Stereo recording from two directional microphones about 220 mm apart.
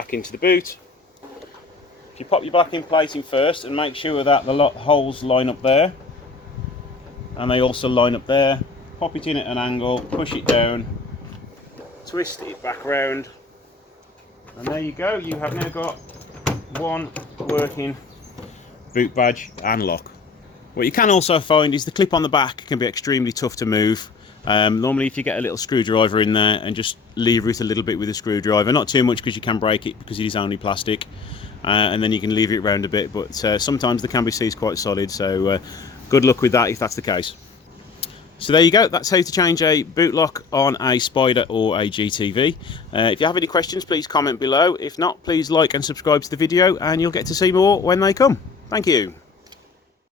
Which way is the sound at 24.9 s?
5° left (ahead or behind).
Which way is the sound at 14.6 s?
10° left (ahead or behind).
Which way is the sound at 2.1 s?
25° left (ahead or behind).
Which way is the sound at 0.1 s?
45° left (ahead or behind).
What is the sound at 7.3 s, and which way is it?
Speech, 25° left (ahead or behind).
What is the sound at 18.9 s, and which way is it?
Speech, 35° left (ahead or behind).